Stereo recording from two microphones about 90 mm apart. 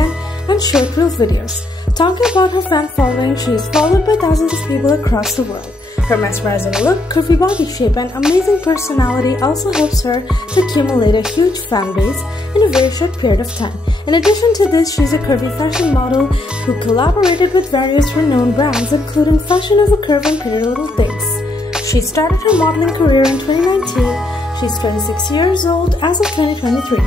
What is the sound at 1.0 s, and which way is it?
Speech, 45° left (ahead or behind).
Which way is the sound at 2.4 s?
60° left (ahead or behind).